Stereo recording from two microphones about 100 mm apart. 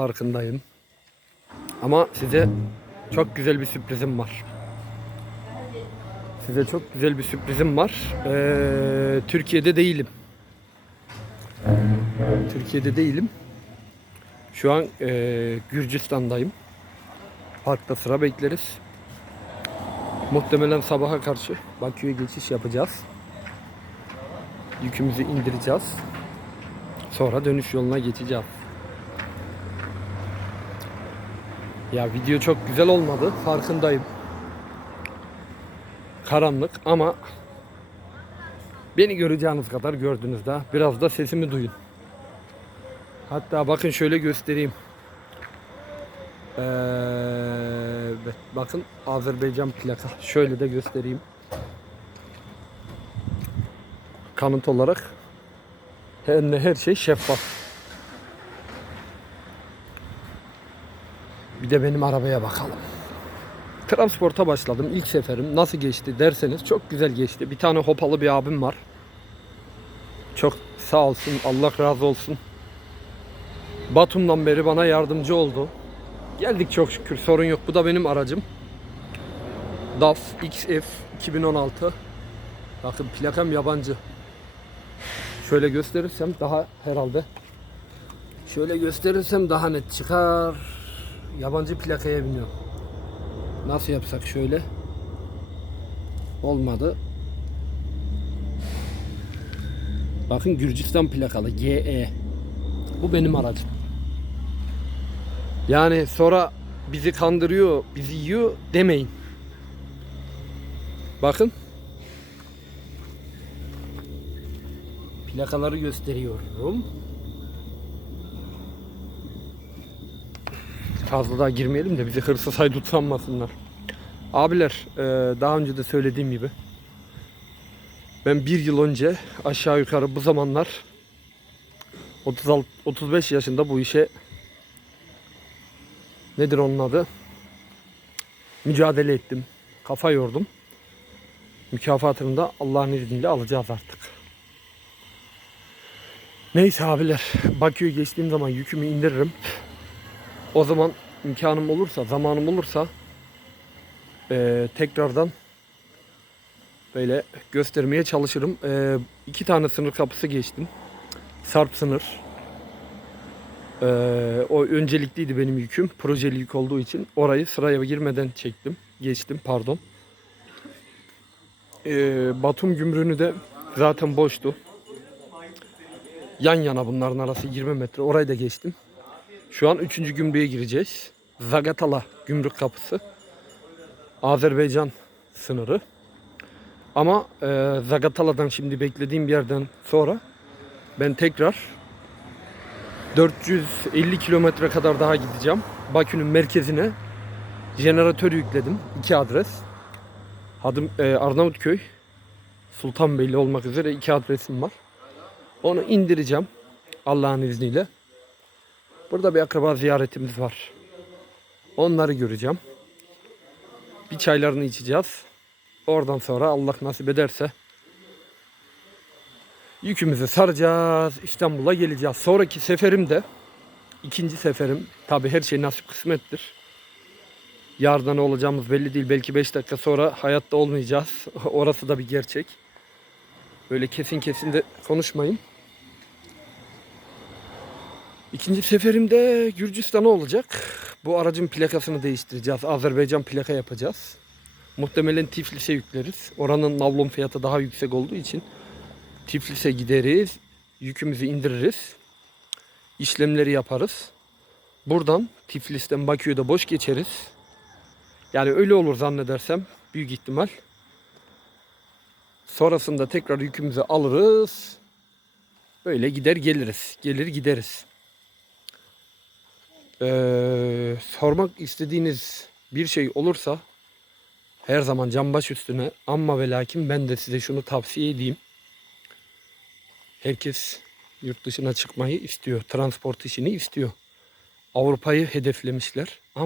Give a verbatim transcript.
Farkındayım. Ama size çok güzel bir sürprizim var. Size çok güzel bir sürprizim var. Ee, Türkiye'de değilim. Türkiye'de değilim. Şu an e, Gürcistan'dayım. Parkta sıra bekleriz. Muhtemelen sabaha karşı Bakü'ye geçiş yapacağız. Yükümüzü indireceğiz. Sonra dönüş yoluna geçeceğiz. Ya video çok güzel olmadı. Farkındayım. Karanlık ama beni göreceğiniz kadar gördünüz de. Biraz da sesimi duyun. Hatta bakın şöyle göstereyim. Ee, evet, bakın Azerbaycan plaka. Şöyle de göstereyim. Kanıt olarak her, her şey şeffaf. Bir de benim arabaya bakalım. Transporta başladım. İlk seferim nasıl geçti derseniz çok güzel geçti. Bir tane hopalı bir abim var. Çok sağ olsun, Allah razı olsun. Batum'dan beri bana yardımcı oldu. Geldik çok şükür, sorun yok. Bu da benim aracım. D A F X F iki bin on altı. Bakın plakam yabancı. Şöyle gösterirsem daha herhalde. Şöyle gösterirsem daha net çıkar. Yabancı plakaya biniyorum. Nasıl yapsak şöyle? Olmadı. Bakın Gürcistan plakalı G E. Bu benim aracım. Yani sonra bizi kandırıyor, bizi yiyor demeyin. Bakın. Plakaları gösteriyorum. Fazla daha girmeyelim de bizi hırsız haydut sanmasınlar. Abiler, daha önce de söylediğim gibi ben bir yıl önce aşağı yukarı bu zamanlar otuz altı otuz beş yaşında bu işe, nedir onun adı, mücadele ettim. Kafa yordum. Mükafatını da Allah'ın izniyle alacağız artık. Neyse abiler, Bakü'ye geçtiğim zaman yükümü indiririm. O zaman imkanım olursa, zamanım olursa e, tekrardan böyle göstermeye çalışırım. E, iki tane sınır kapısı geçtim. Sarp sınır. E, o öncelikliydi benim yüküm. Projeli yük olduğu için. Orayı sıraya girmeden çektim. Geçtim pardon. E, Batum gümrüğünü de zaten boştu. Yan yana bunların arası yirmi metre. Orayı da geçtim. Şu an üçüncü gümrüğe gireceğiz. Zagatala gümrük kapısı. Azerbaycan sınırı. Ama e, Zagatala'dan şimdi beklediğim yerden sonra ben tekrar dört yüz elli kilometre kadar daha gideceğim. Bakü'nün merkezine jeneratör yükledim. İki adres. Adım e, Arnavutköy, Sultanbeyli olmak üzere iki adresim var. Onu indireceğim Allah'ın izniyle. Burada bir akraba ziyaretimiz var. Onları göreceğim. Bir çaylarını içeceğiz. Oradan sonra Allah nasip ederse yükümüzü saracağız. İstanbul'a geleceğiz. Sonraki seferim de, ikinci seferim, tabi her şey nasip kısmettir. Yarın ne olacağımız belli değil. Belki beş dakika sonra hayatta olmayacağız. Orası da bir gerçek. Böyle kesin kesin de konuşmayın. İkinci seferimde Gürcistan'a olacak. Bu aracın plakasını değiştireceğiz. Azerbaycan plaka yapacağız. Muhtemelen Tiflis'e yükleriz. Oranın navlun fiyatı daha yüksek olduğu için Tiflis'e gideriz. Yükümüzü indiririz. İşlemleri yaparız. Buradan Tiflis'ten Bakü'ye de boş geçeriz. Yani öyle olur zannedersem. Büyük ihtimal. Sonrasında tekrar yükümüzü alırız. Böyle gider geliriz. Gelir gideriz. Ee, sormak istediğiniz bir şey olursa her zaman can baş üstüne, ama ve lakin ben de size şunu tavsiye edeyim. Herkes yurt dışına çıkmayı istiyor. Transport işini istiyor. Avrupa'yı hedeflemişler.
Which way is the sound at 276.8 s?
40° left (ahead or behind).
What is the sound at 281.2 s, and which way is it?
Speech, 40° left (ahead or behind).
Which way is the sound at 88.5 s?
45° left (ahead or behind).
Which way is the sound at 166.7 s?
30° left (ahead or behind).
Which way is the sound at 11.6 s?
25° right (ahead or behind).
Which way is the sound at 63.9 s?
15° left (ahead or behind).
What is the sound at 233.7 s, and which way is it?
Speech, 15° left (ahead or behind).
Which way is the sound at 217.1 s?
15° left (ahead or behind).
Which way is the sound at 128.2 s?
Centre (ahead or behind).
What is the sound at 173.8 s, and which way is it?
A man's voice, 10° left (ahead or behind).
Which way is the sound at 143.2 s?
20° left (ahead or behind).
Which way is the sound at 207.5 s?
40° left (ahead or behind).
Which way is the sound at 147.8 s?
20° left (ahead or behind).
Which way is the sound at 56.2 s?
25° left (ahead or behind).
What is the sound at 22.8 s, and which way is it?
Speech, 30° left (ahead or behind).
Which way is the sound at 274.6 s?
25° left (ahead or behind).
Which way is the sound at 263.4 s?
40° left (ahead or behind).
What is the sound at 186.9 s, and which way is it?
A man's voice, 10° left (ahead or behind).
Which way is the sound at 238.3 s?
20° left (ahead or behind).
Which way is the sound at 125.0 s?
20° left (ahead or behind).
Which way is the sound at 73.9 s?
10° left (ahead or behind).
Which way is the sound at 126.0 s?
15° left (ahead or behind).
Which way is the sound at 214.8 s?
15° left (ahead or behind).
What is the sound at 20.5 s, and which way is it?
A man's voice, 10° left (ahead or behind).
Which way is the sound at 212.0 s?
30° left (ahead or behind).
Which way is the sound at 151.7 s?
35° left (ahead or behind).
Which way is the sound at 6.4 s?
25° left (ahead or behind).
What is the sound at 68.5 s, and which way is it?
Speech, 20° left (ahead or behind).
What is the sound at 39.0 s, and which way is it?
Speech, 15° left (ahead or behind).